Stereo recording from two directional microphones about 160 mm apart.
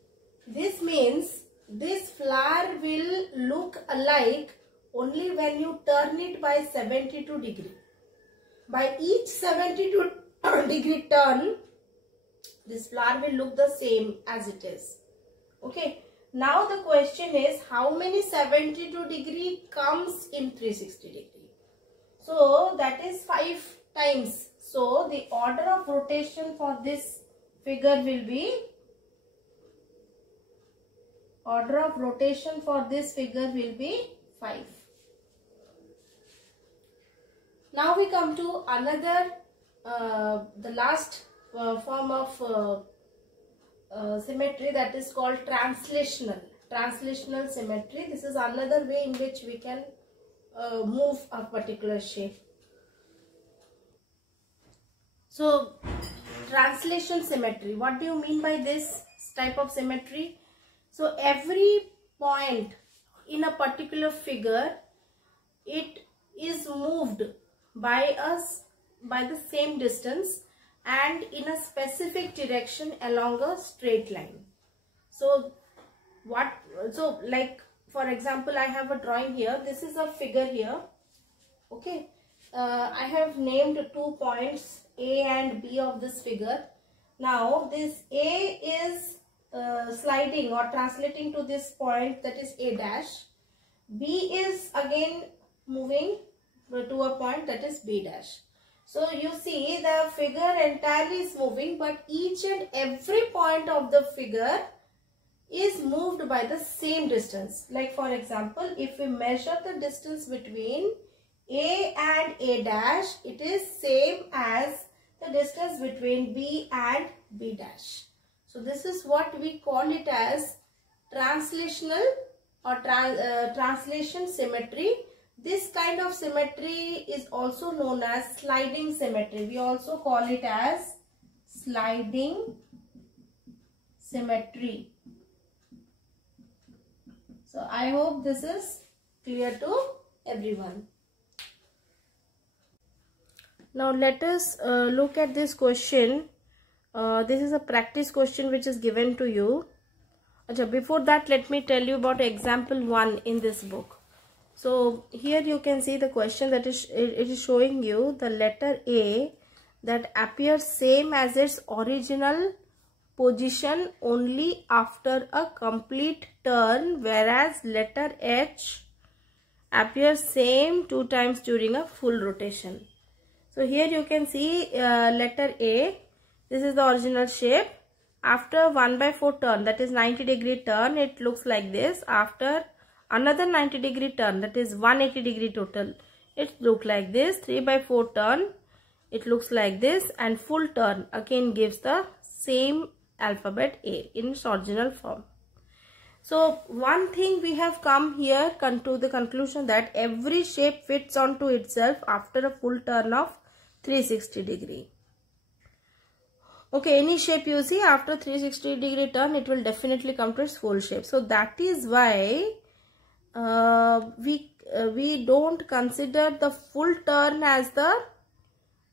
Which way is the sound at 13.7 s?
25° right (ahead or behind).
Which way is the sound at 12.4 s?
25° right (ahead or behind).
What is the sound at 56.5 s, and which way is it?
A woman's voice, 20° right (ahead or behind).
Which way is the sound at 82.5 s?
25° right (ahead or behind).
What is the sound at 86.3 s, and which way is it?
A woman's voice, 30° right (ahead or behind).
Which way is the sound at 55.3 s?
Centre (ahead or behind).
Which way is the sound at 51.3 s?
25° right (ahead or behind).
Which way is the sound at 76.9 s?
10° right (ahead or behind).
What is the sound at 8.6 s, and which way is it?
A woman's voice, 25° right (ahead or behind).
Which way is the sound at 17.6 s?
25° right (ahead or behind).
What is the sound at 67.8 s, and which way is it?
A woman's voice, 10° right (ahead or behind).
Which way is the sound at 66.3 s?
10° right (ahead or behind).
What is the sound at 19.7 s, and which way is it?
A woman's voice, 25° right (ahead or behind).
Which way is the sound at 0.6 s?
30° right (ahead or behind).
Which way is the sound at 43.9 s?
25° right (ahead or behind).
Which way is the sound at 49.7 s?
25° right (ahead or behind).